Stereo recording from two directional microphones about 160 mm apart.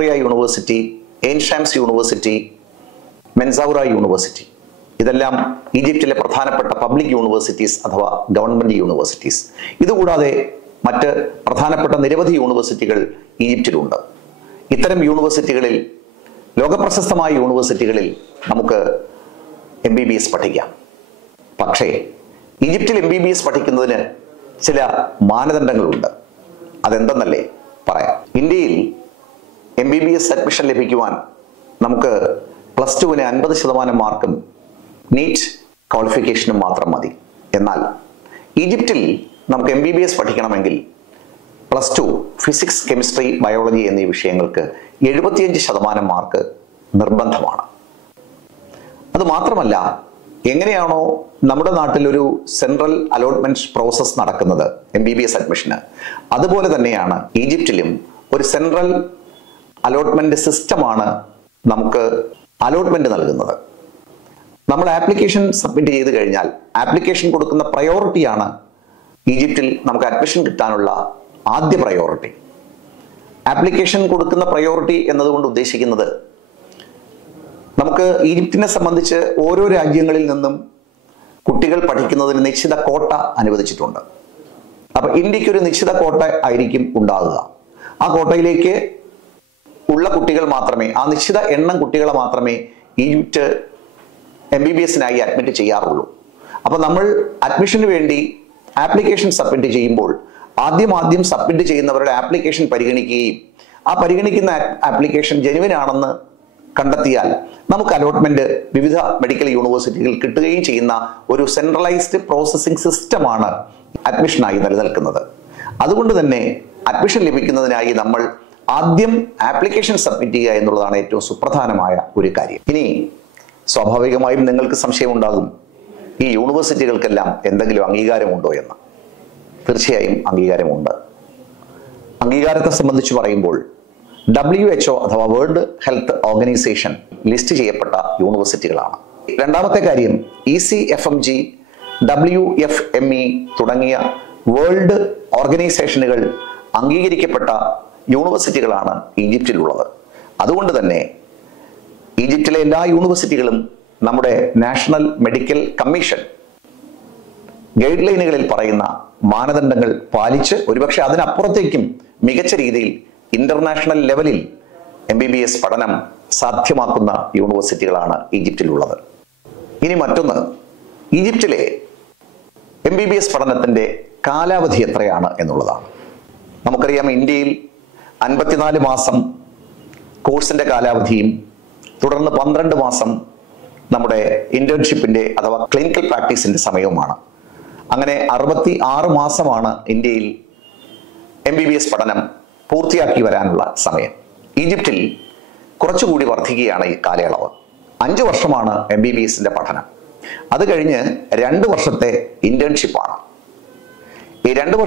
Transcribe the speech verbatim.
University, എയിൻ Shams university, മെൻസൗറ university, ഇതെല്ലാം ഈജിപ്തിലെ പ്രധാനപ്പെട്ട പബ്ലിക് യൂണിവേഴ്സിറ്റീസ് അഥവാ ഗവൺമെന്റ് യൂണിവേഴ്സിറ്റീസ്. ഇതുകൂടാതെ മറ്റ് പ്രധാനപ്പെട്ട നിരവധി യൂണിവേഴ്സിറ്റികൾ ഈജിപ്തിലുണ്ട്. ഇത്തരം യൂണിവേഴ്സിറ്റികളിൽ, ലോകപ്രശസ്തമായ യൂണിവേഴ്സിറ്റികളിൽ നമുക്ക് എം ബി ബി എസ് പഠിക്കാം. പക്ഷേ ഈജിപ്തിൽ എം ബി ബി എസ് പഠിക്കുന്നതിന് ചില മാനദണ്ഡങ്ങളുണ്ട്. അതെന്തെന്നല്ലേ പറയാം. ഇന്ത്യയിൽ M B B S admission ലഭിക്കുവാൻ നമുക്ക് പ്ലസ് ടുവിന് അൻപത് ശതമാനം മാർക്കും നീറ്റ് ക്വാളിഫിക്കേഷനും മാത്രം മതി. എന്നാൽ ഈജിപ്തിൽ നമുക്ക് എം ബി ബി എസ് പഠിക്കണമെങ്കിൽ plus two physics, chemistry, biology എന്നീ വിഷയങ്ങൾക്ക് എഴുപത്തിയഞ്ച് ശതമാനം മാർക്ക് നിർബന്ധമാണ്. അതുമാത്രമല്ല, എങ്ങനെയാണോ നമ്മുടെ നാട്ടിലൊരു സെൻട്രൽ അലോട്ട്മെന്റ് പ്രോസസ് നടക്കുന്നത് എം ബി ബി എസ് അഡ്മിഷന്, അതുപോലെ തന്നെയാണ് ഈജിപ്തിലും ഒരു സെൻട്രൽ അലോട്ട്മെന്റ് സിസ്റ്റമാണ് നമുക്ക് അലോട്ട്മെന്റ് നൽകുന്നത്. നമ്മൾ ആപ്ലിക്കേഷൻ സബ്മിറ്റ് ചെയ്ത് കഴിഞ്ഞാൽ ആപ്ലിക്കേഷൻ കൊടുക്കുന്ന പ്രയോറിറ്റിയാണ് ഈജിപ്തിൽ നമുക്ക് അഡ്മിഷൻ കിട്ടാനുള്ള ആദ്യ പ്രയോറിറ്റി. ആപ്ലിക്കേഷൻ കൊടുക്കുന്ന പ്രയോറിറ്റി എന്നതുകൊണ്ട് ഉദ്ദേശിക്കുന്നത് നമുക്ക് ഈജിപ്തിനെ സംബന്ധിച്ച് ഓരോ രാജ്യങ്ങളിൽ നിന്നും കുട്ടികൾ പഠിക്കുന്നതിന് നിശ്ചിത കോട്ട അനുവദിച്ചിട്ടുണ്ട്. അപ്പൊ ഇന്ത്യക്ക് ഒരു നിശ്ചിത കോട്ട ആയിരിക്കും ഉണ്ടാകുക. ആ കോട്ടയിലേക്ക് ഉള്ള കുട്ടികൾ മാത്രമേ, ആ നിശ്ചിത എണ്ണം കുട്ടികളെ മാത്രമേ Egypt M B B എസിനായി admit ചെയ്യാറുള്ളൂ. അപ്പൊ നമ്മൾ അഡ്മിഷന് വേണ്ടി ആപ്ലിക്കേഷൻ സബ്മിറ്റ് ചെയ്യുമ്പോൾ ആദ്യം ആദ്യം സബ്മിറ്റ് ചെയ്യുന്നവരുടെ ആപ്ലിക്കേഷൻ പരിഗണിക്കുകയും ആ പരിഗണിക്കുന്ന ആപ്ലിക്കേഷൻ ജെനുവിൻ ആണെന്ന് കണ്ടെത്തിയാൽ നമുക്ക് അലോട്ട്മെന്റ് വിവിധ മെഡിക്കൽ യൂണിവേഴ്സിറ്റികളിൽ കിട്ടുകയും ചെയ്യുന്ന ഒരു സെൻട്രലൈസ്ഡ് പ്രോസസ്സിംഗ് സിസ്റ്റമാണ് അഡ്മിഷനായി നിലനിൽക്കുന്നത്. അതുകൊണ്ട് തന്നെ അഡ്മിഷൻ ലഭിക്കുന്നതിനായി നമ്മൾ ആദ്യം ആപ്ലിക്കേഷൻ സബ്മിറ്റ് ചെയ്യുക എന്നുള്ളതാണ് ഏറ്റവും സുപ്രധാനമായ ഒരു കാര്യം. ഇനി സ്വാഭാവികമായും നിങ്ങൾക്ക് സംശയമുണ്ടാകും, ഈ യൂണിവേഴ്സിറ്റികൾക്കെല്ലാം എന്തെങ്കിലും അംഗീകാരമുണ്ടോ എന്ന്. തീർച്ചയായും അംഗീകാരമുണ്ട്. അംഗീകാരത്തെ സംബന്ധിച്ച് പറയുമ്പോൾ ഡബ്ല്യു എച്ച് ഒ അഥവാ വേൾഡ് ഹെൽത്ത് ഓർഗനൈസേഷൻ ലിസ്റ്റ് ചെയ്യപ്പെട്ട യൂണിവേഴ്സിറ്റികളാണ്. രണ്ടാമത്തെ കാര്യം, E C F M G, W F M E തുടങ്ങിയ വേൾഡ് ഓർഗനൈസേഷനുകൾ അംഗീകരിക്കപ്പെട്ട യൂണിവേഴ്സിറ്റികളാണ് ഈജിപ്തിലുള്ളത്. അതുകൊണ്ട് തന്നെ ഈജിപ്തിലെ എല്ലാ യൂണിവേഴ്സിറ്റികളും നമ്മുടെ നാഷണൽ മെഡിക്കൽ കമ്മീഷൻ ഗൈഡ് ലൈനുകളിൽ പറയുന്ന മാനദണ്ഡങ്ങൾ പാലിച്ച്, ഒരുപക്ഷെ അതിനപ്പുറത്തേക്കും മികച്ച രീതിയിൽ ഇന്റർനാഷണൽ ലെവലിൽ എം ബി ബി എസ് പഠനം സാധ്യമാക്കുന്ന യൂണിവേഴ്സിറ്റികളാണ് ഈജിപ്തിലുള്ളത്. ഇനി മറ്റൊന്ന്, ഈജിപ്തിലെ എം ബി ബി എസ് പഠനത്തിന്റെ കാലാവധി എത്രയാണ് എന്നുള്ളതാണ്. നമുക്കറിയാം, ഇന്ത്യയിൽ അൻപത്തിനാല് മാസം കോഴ്സിന്റെ കാലാവധിയും തുടർന്ന് പന്ത്രണ്ട് മാസം നമ്മുടെ ഇന്റേൺഷിപ്പിന്റെ അഥവാ ക്ലിനിക്കൽ പ്രാക്ടീസിന്റെ സമയവുമാണ്. അങ്ങനെ അറുപത്തി ആറ് മാസമാണ് ഇന്ത്യയിൽ എം ബി ബി എസ് പഠനം പൂർത്തിയാക്കി വരാനുള്ള സമയം. ഈജിപ്തിൽ കുറച്ചുകൂടി വർദ്ധിക്കുകയാണ് ഈ കാലയളവ്. അഞ്ചു വർഷമാണ് എം ബി ബി എസിന്റെ പഠനം. അത് കഴിഞ്ഞ് രണ്ട് വർഷത്തെ ഇന്റേൺഷിപ്പാണ്. ഈ രണ്ട്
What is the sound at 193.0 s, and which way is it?
Speech, 10° right (ahead or behind).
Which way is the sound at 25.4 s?
10° right (ahead or behind).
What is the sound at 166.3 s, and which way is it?
A man's voice, 5° right (ahead or behind).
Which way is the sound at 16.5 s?
10° right (ahead or behind).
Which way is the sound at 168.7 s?
25° right (ahead or behind).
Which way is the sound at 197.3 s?
20° right (ahead or behind).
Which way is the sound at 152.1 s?
10° right (ahead or behind).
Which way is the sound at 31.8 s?
15° right (ahead or behind).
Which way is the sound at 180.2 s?
10° right (ahead or behind).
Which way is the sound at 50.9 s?
25° right (ahead or behind).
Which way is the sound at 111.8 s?
5° right (ahead or behind).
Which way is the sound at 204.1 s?
15° right (ahead or behind).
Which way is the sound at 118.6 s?
10° right (ahead or behind).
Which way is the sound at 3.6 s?
10° right (ahead or behind).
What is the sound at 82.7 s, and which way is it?
A man's voice, 20° right (ahead or behind).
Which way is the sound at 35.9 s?
10° right (ahead or behind).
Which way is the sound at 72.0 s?
20° right (ahead or behind).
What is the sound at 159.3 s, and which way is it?
A man's voice, 10° right (ahead or behind).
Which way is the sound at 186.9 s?
25° right (ahead or behind).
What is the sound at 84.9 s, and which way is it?
A man's voice, 10° right (ahead or behind).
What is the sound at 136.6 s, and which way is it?
Speech, 10° right (ahead or behind).